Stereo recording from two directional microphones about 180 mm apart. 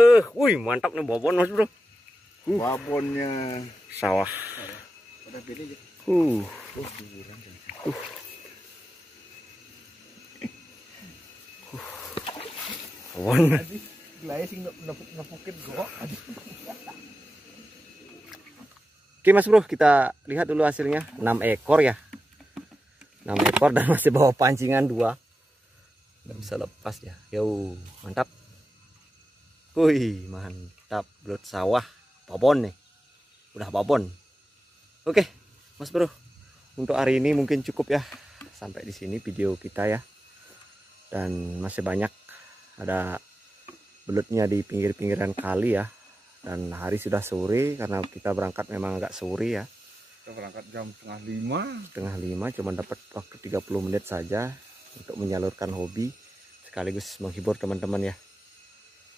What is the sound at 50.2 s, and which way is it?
Speech, 65° right (ahead or behind).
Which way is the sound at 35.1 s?
Centre (ahead or behind).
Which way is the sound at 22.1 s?
Centre (ahead or behind).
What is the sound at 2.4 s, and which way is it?
Speech, 15° left (ahead or behind).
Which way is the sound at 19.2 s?
10° right (ahead or behind).